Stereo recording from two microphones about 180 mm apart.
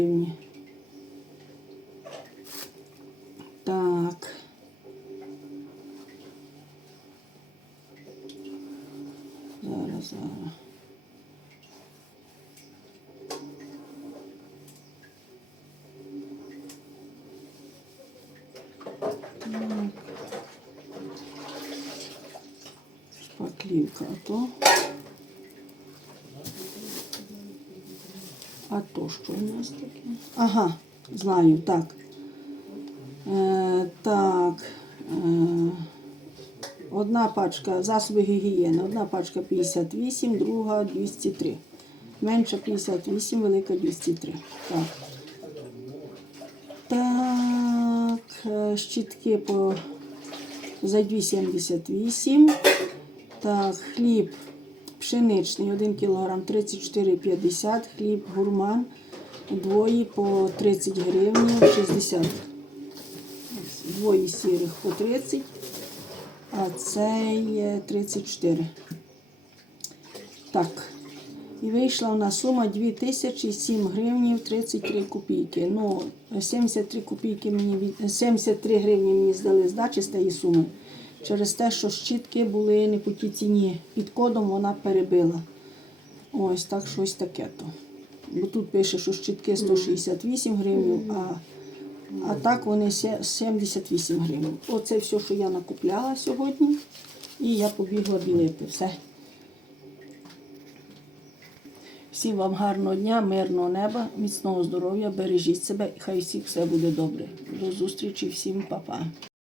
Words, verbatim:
Так. Зараз, зараз. Так. Шпаклівка, а то. А то що у нас таке? Ага, знаю, так. Е, так. Е, одна пачка засоби гігієни. Одна пачка п'ятдесят вісім, друга двісті три. Менша п'ятдесят вісім, велика двісті три. Так. Так, щітки по за дві сімдесят вісім. Так, хліб пшеничний один кілограм тридцять чотири п'ятдесят, хліб гурман двої по тридцять гривень шістдесят. Двоє сірих по тридцять, а цей тридцять чотири. Так, і вийшла у нас сума дві тисячі сім гривень тридцять три копійки. Ну, сімдесят три копійки мені, сімдесят три гривні мені здали здачі з тієї суми. Через те, що щітки були не по тій ціні. Під кодом вона перебила. Ось так щось таке то. Бо тут пише, що щітки сто шістдесят вісім гривень, а, а так вони сімдесят вісім гривень. Оце все, що я накупляла сьогодні. І я побігла білити. Все. Всім вам гарного дня, мирного неба, міцного здоров'я, бережіть себе і хай всіх все буде добре. До зустрічі всім, па-па.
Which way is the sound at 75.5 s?
15° right (ahead or behind).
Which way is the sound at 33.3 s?
20° right (ahead or behind).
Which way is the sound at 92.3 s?
20° right (ahead or behind).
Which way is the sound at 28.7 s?
20° right (ahead or behind).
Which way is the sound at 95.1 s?
5° right (ahead or behind).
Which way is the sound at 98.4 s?
25° right (ahead or behind).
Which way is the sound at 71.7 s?
15° right (ahead or behind).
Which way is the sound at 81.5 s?
20° right (ahead or behind).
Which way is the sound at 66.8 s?
15° right (ahead or behind).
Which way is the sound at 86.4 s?
15° right (ahead or behind).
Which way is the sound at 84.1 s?
25° right (ahead or behind).